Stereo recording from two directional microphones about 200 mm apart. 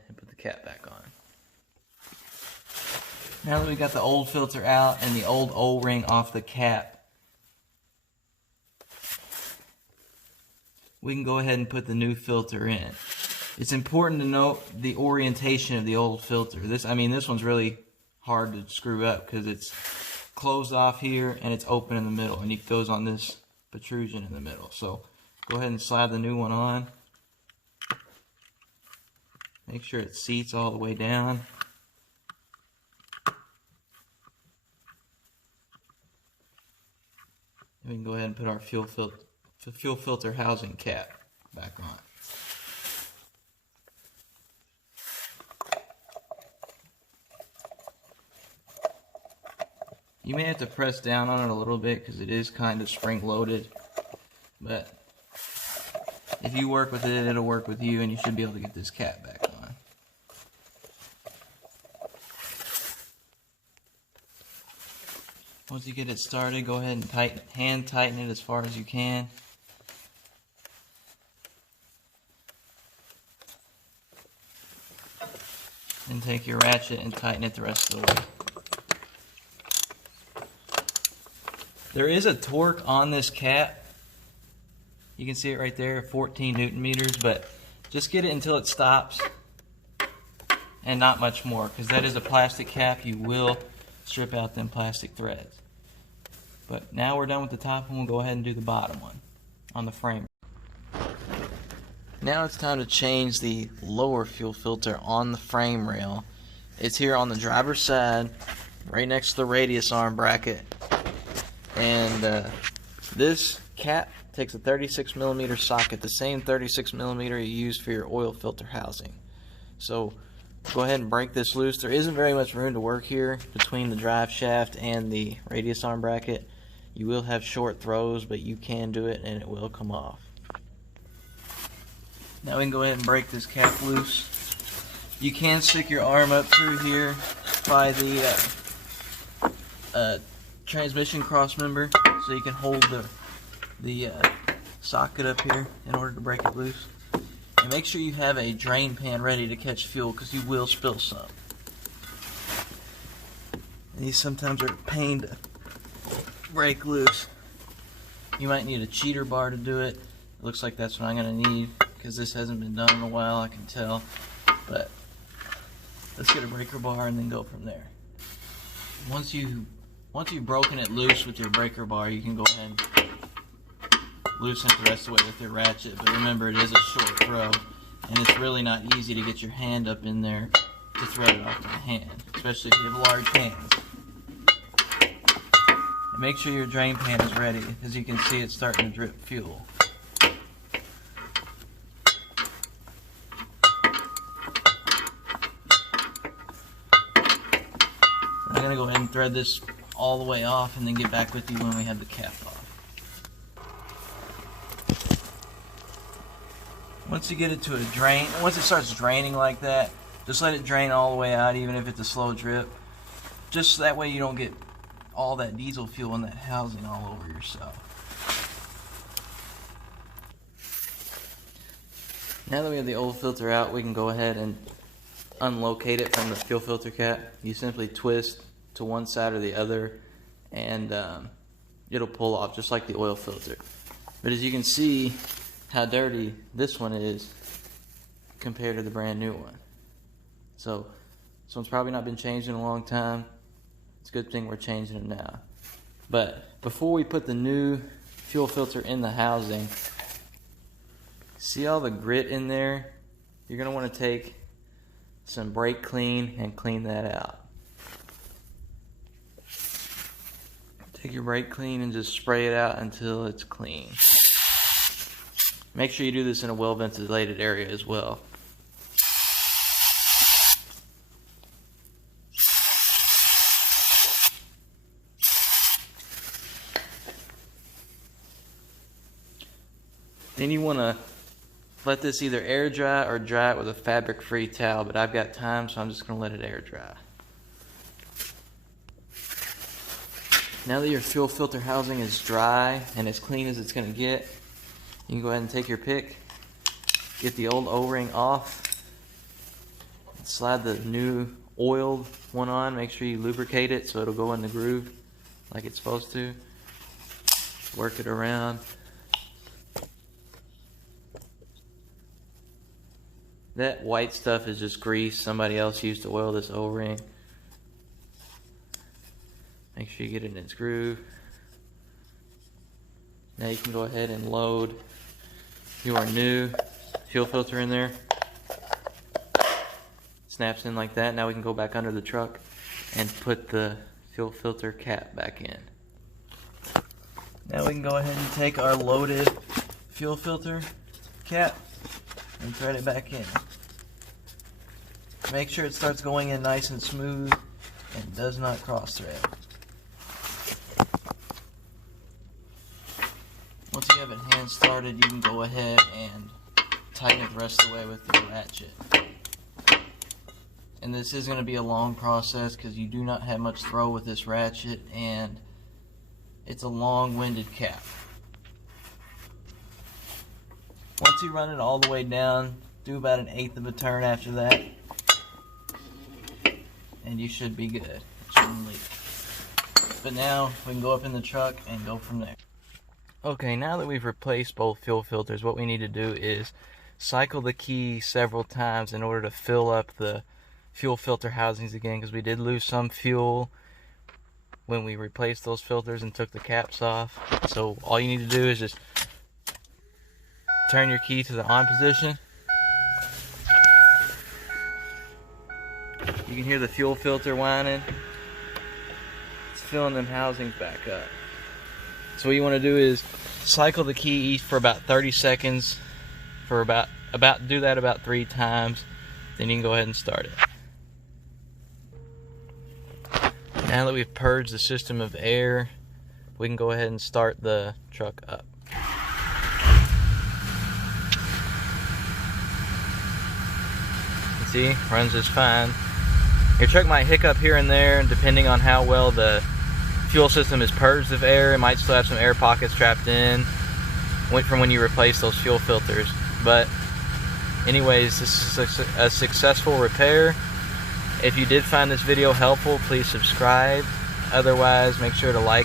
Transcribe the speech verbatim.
and put the cap back on. Now that we got the old filter out and the old O-ring off the cap, we can go ahead and put the new filter in. It's important to note the orientation of the old filter. This, I mean, this one's really hard to screw up because it's closed off here and it's open in the middle, and it goes on this protrusion in the middle. So go ahead and slide the new one on. Make sure it seats all the way down. We can go ahead and put our fuel filter, fuel filter housing cap back on. You may have to press down on it a little bit because it is kind of spring loaded, but if you work with it, it'll work with you, and you should be able to get this cap back on. Once you get it started, go ahead and tighten, hand tighten it as far as you can. And take your ratchet and tighten it the rest of the way. There is a torque on this cap. You can see it right there, fourteen newton meters, but just get it until it stops and not much more, because that is a plastic cap. You will strip out them plastic threads. But now we're done with the top, and we'll go ahead and do the bottom one on the frame. Now it's time to change the lower fuel filter on the frame rail. It's here on the driver's side, right next to the radius arm bracket. And uh, this cap takes a thirty-six millimeter socket, the same thirty-six millimeter you use for your oil filter housing. So go ahead and break this loose. There isn't very much room to work here between the drive shaft and the radius arm bracket. You will have short throws, but you can do it and it will come off. Now we can go ahead and break this cap loose. You can stick your arm up through here by the uh, uh, transmission cross member, so you can hold the, the uh, socket up here in order to break it loose. And make sure you have a drain pan ready to catch fuel, because you will spill some. And these sometimes are a pain to break loose. You might need a cheater bar to do it. It looks like that's what I'm going to need, because this hasn't been done in a while, I can tell. But let's get a breaker bar and then go from there. Once you once you've broken it loose with your breaker bar, you can go ahead and loosen it the rest of the way with your ratchet. But remember, it is a short throw, and it's really not easy to get your hand up in there to thread it off to the hand, especially if you have large hands. And make sure your drain pan is ready, as you can see it's starting to drip fuel. I'm going to go ahead and thread this all the way off and then get back with you when we have the cap off. Once you get it to a drain, once it starts draining like that, just let it drain all the way out, even if it's a slow drip. Just that way you don't get all that diesel fuel in that housing all over yourself. Now that we have the old filter out, we can go ahead and unlocate it from the fuel filter cap. You simply twist to one side or the other, and um, it'll pull off just like the oil filter. But as you can see how dirty this one is compared to the brand new one. So this one's probably not been changed in a long time. It's a good thing we're changing it now. But before we put the new fuel filter in the housing, see all the grit in there? You're going to want to take some brake clean and clean that out. Take your brake clean and just spray it out until it's clean. Make sure you do this in a well ventilated area as well. Then you want to let this either air dry or dry it with a fabric free towel, but I've got time, so I'm just going to let it air dry. Now that your fuel filter housing is dry and as clean as it's going to get, you can go ahead and take your pick, get the old O-ring off, and slide the new oiled one on. Make sure you lubricate it so it'll go in the groove like it's supposed to. Work it around. That white stuff is just grease. Somebody else used to oil this O-ring. Make sure you get it in its groove. Now you can go ahead and load your new fuel filter in there. Snaps in like that. Now we can go back under the truck and put the fuel filter cap back in. Now we can go ahead and take our loaded fuel filter cap and thread it back in. Make sure it starts going in nice and smooth and does not cross thread. Once you have it hand started, you can go ahead and tighten it the rest of the way with the ratchet. And this is going to be a long process because you do not have much throw with this ratchet, and it's a long-winded cap. Once you run it all the way down, do about an eighth of a turn after that, and you should be good. It shouldn't leak. But now we can go up in the truck and go from there. Okay, now that we've replaced both fuel filters, what we need to do is cycle the key several times in order to fill up the fuel filter housings again, because we did lose some fuel when we replaced those filters and took the caps off. So all you need to do is just turn your key to the on position. You can hear the fuel filter whining. It's filling them housings back up. So what you want to do is cycle the key for about thirty seconds for about about do that about three times. Then you can go ahead and start it. Now that we've purged the system of air, we can go ahead and start the truck up. See, runs just fine. Your truck might hiccup here and there, depending on how well the fuel system is purged of air. It might still have some air pockets trapped in from when you replace those fuel filters. But anyways, this is a, a successful repair. If you did find this video helpful, please subscribe. Otherwise, make sure to like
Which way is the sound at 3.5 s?
40° left (ahead or behind).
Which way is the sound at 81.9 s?
40° left (ahead or behind).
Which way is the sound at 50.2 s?
45° left (ahead or behind).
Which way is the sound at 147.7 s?
20° left (ahead or behind).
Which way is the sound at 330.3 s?
10° right (ahead or behind).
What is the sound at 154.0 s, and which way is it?
Speech, 20° left (ahead or behind).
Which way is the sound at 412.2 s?
10° left (ahead or behind).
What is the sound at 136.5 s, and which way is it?
Speech, 20° left (ahead or behind).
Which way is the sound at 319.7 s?
10° right (ahead or behind).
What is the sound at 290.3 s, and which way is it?
Speech, 10° right (ahead or behind).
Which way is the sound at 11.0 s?
40° left (ahead or behind).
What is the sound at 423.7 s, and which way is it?
Speech, centre (ahead or behind).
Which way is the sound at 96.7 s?
30° left (ahead or behind).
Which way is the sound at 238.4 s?
15° right (ahead or behind).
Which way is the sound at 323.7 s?
20° right (ahead or behind).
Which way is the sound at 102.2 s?
15° left (ahead or behind).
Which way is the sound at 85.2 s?
35° left (ahead or behind).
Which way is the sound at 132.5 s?
25° left (ahead or behind).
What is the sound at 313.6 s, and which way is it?
Speech, 10° right (ahead or behind).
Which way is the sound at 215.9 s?
25° left (ahead or behind).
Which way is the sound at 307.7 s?
5° right (ahead or behind).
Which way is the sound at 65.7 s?
35° left (ahead or behind).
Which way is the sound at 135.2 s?
30° left (ahead or behind).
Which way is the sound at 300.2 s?
15° right (ahead or behind).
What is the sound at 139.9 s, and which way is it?
Speech, 30° left (ahead or behind).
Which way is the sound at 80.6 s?
20° left (ahead or behind).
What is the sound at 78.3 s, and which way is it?
Typing, 25° left (ahead or behind).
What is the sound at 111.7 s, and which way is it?
Speech, 15° left (ahead or behind).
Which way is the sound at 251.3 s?
15° right (ahead or behind).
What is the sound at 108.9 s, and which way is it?
Speech, 20° right (ahead or behind).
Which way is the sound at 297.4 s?
10° right (ahead or behind).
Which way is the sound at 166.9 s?
25° left (ahead or behind).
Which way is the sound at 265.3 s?
10° right (ahead or behind).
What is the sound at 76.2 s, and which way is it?
Speech, 45° left (ahead or behind).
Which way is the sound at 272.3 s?
5° left (ahead or behind).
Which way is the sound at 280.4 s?
10° right (ahead or behind).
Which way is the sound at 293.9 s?
20° right (ahead or behind).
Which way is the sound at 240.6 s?
15° right (ahead or behind).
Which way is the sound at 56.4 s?
45° left (ahead or behind).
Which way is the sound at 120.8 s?
5° left (ahead or behind).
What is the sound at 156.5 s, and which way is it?
Speech, 20° left (ahead or behind).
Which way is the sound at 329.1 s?
20° left (ahead or behind).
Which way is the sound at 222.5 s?
15° right (ahead or behind).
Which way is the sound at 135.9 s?
40° left (ahead or behind).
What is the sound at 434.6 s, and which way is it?
Speech, 15° left (ahead or behind).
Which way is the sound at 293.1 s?
35° right (ahead or behind).